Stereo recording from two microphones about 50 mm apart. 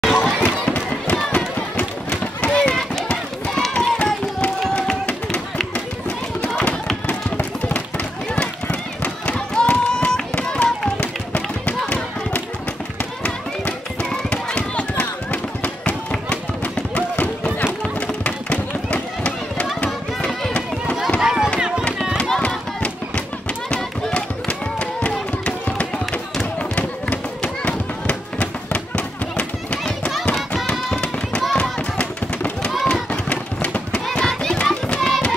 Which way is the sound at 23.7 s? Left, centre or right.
Left.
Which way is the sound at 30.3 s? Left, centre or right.
Centre.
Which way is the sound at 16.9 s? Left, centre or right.
Left.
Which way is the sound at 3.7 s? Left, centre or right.
Left.